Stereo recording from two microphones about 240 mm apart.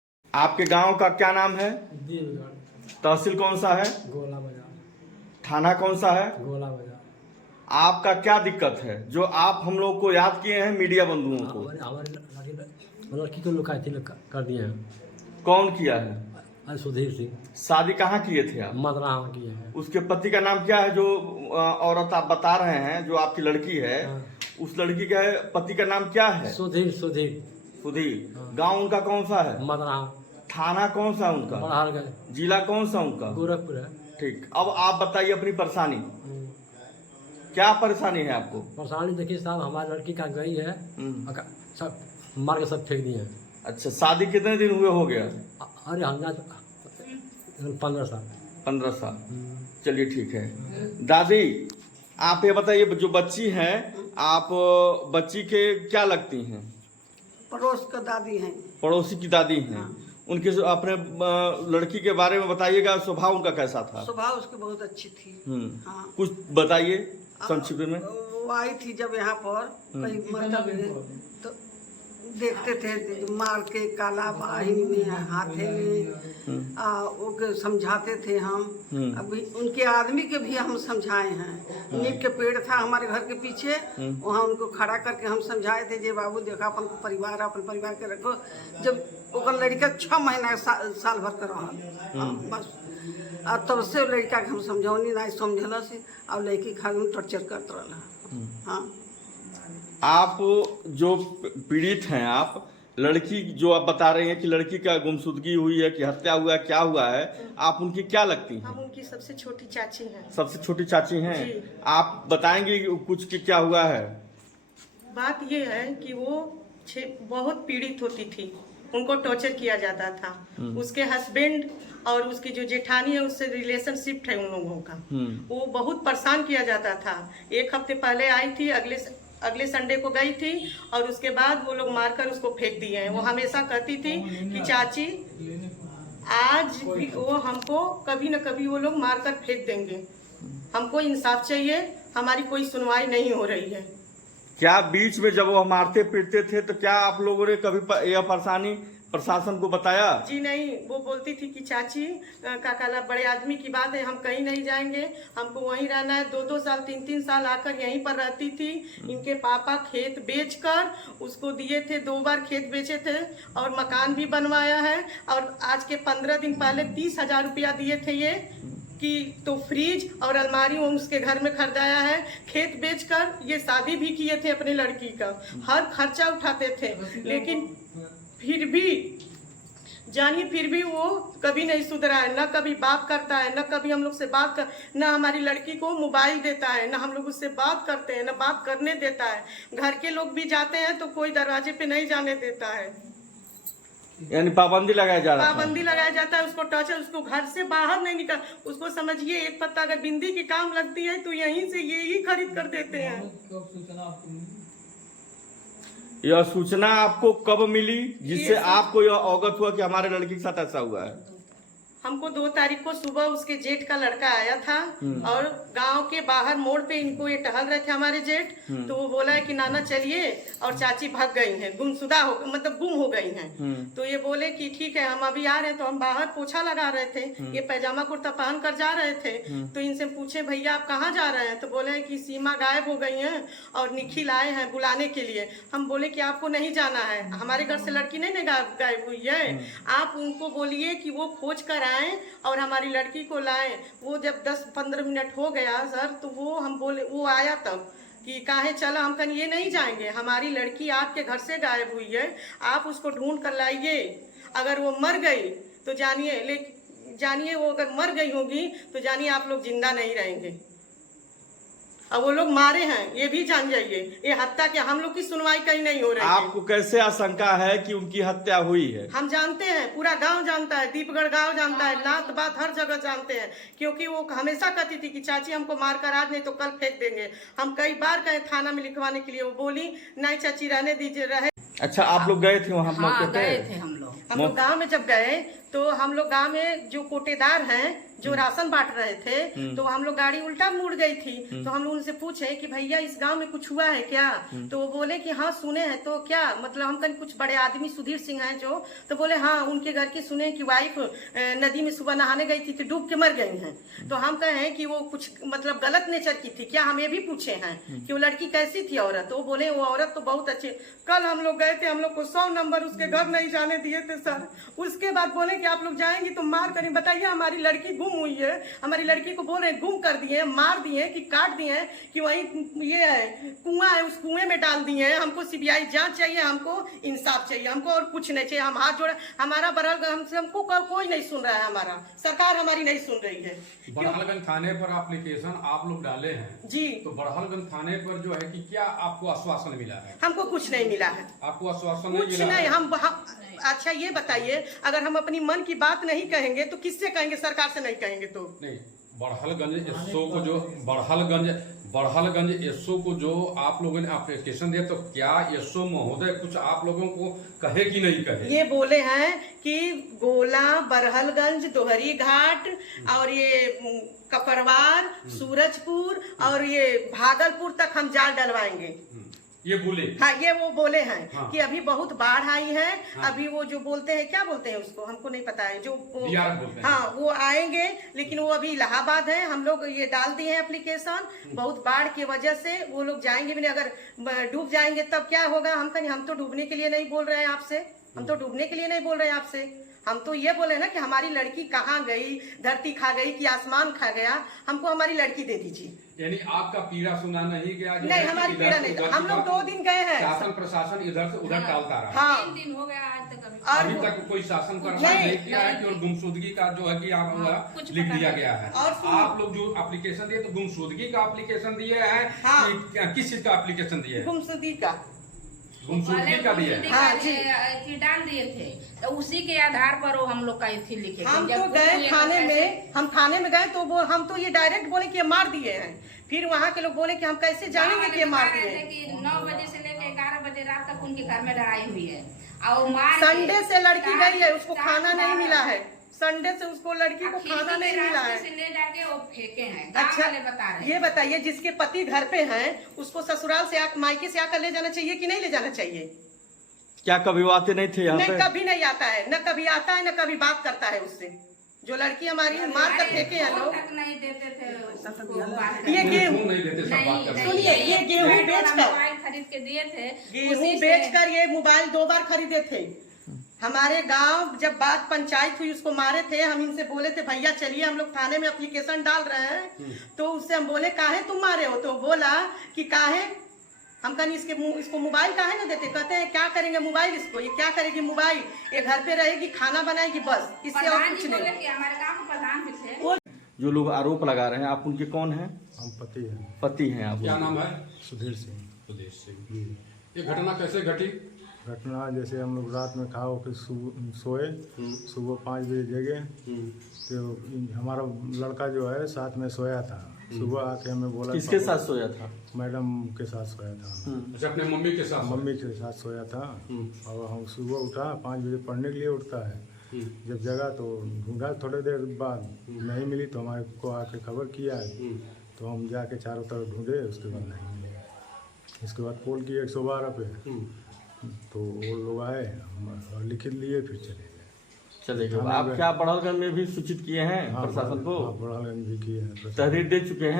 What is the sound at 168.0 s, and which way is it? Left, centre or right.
A woman's voice, centre.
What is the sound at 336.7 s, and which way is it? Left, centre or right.
A woman's voice, centre.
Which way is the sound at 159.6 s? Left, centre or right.
Centre.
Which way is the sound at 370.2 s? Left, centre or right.
Centre.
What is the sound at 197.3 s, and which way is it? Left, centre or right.
Speech, centre.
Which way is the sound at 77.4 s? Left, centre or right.
Centre.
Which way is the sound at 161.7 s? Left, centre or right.
Centre.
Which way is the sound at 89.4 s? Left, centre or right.
Centre.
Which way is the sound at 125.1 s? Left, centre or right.
Centre.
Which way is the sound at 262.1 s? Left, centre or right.
Centre.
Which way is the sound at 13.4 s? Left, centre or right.
Centre.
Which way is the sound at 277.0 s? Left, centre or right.
Centre.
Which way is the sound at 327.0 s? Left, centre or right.
Right.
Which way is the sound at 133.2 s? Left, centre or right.
Centre.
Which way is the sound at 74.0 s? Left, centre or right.
Centre.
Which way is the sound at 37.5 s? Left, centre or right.
Centre.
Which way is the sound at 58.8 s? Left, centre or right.
Centre.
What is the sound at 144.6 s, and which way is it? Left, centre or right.
A man's voice, centre.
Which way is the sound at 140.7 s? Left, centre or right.
Centre.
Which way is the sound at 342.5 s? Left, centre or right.
Centre.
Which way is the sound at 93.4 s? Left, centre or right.
Centre.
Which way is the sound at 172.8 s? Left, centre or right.
Centre.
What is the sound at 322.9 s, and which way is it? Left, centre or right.
A woman's voice, centre.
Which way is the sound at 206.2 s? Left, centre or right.
Centre.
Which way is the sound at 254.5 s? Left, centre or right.
Centre.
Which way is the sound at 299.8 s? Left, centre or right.
Centre.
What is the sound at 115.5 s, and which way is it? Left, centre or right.
Speech, centre.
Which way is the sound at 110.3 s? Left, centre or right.
Centre.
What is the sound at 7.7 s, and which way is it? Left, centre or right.
A man's voice, centre.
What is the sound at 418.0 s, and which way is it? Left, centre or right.
A woman's voice, right.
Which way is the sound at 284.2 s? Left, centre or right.
Centre.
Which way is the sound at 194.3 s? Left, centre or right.
Centre.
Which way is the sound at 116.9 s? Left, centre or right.
Centre.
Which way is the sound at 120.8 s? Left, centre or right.
Centre.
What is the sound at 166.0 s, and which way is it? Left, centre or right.
A woman's voice, centre.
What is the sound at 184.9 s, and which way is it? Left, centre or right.
Speech, centre.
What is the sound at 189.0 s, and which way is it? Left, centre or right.
Speech, centre.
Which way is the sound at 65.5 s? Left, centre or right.
Centre.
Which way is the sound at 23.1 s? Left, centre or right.
Centre.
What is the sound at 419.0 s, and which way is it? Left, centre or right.
A woman's voice, centre.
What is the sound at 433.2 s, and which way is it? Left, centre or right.
A woman's voice, centre.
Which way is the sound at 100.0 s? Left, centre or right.
Centre.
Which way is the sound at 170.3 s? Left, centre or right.
Centre.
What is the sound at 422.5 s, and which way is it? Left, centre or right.
A woman's voice, centre.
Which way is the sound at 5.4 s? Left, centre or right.
Centre.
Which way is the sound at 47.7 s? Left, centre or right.
Centre.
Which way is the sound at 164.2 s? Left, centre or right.
Centre.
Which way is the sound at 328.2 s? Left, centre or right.
Centre.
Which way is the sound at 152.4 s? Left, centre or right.
Centre.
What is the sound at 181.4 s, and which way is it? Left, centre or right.
A woman's voice, centre.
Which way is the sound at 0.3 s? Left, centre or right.
Centre.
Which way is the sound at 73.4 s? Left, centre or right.
Centre.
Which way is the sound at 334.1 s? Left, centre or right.
Right.